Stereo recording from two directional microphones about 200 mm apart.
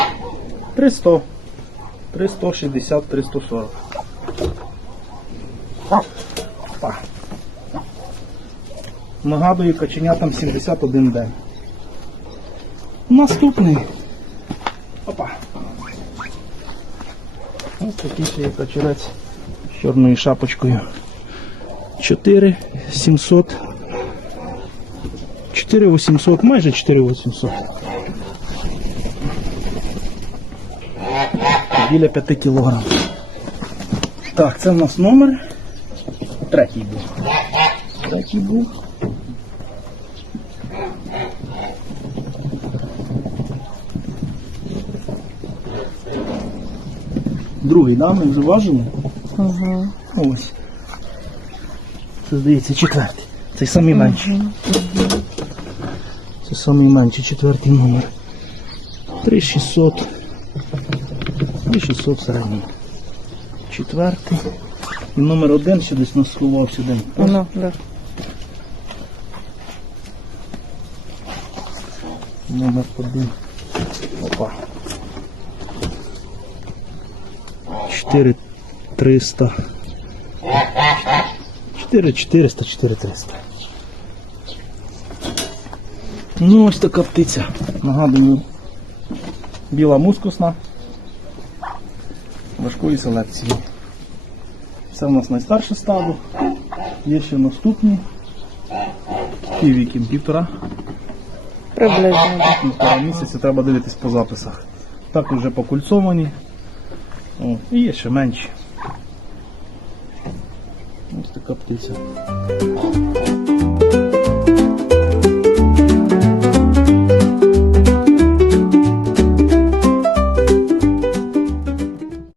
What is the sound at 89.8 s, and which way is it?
Speech, 10° right (ahead or behind).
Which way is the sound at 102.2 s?
25° right (ahead or behind).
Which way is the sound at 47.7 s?
20° right (ahead or behind).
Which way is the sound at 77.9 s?
50° left (ahead or behind).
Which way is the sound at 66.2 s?
50° right (ahead or behind).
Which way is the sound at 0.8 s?
5° right (ahead or behind).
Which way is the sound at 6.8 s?
15° right (ahead or behind).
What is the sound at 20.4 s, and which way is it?
Speech, 10° left (ahead or behind).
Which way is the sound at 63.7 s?
Centre (ahead or behind).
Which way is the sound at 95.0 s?
10° right (ahead or behind).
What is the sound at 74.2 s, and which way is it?
Speech, centre (ahead or behind).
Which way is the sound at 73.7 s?
10° left (ahead or behind).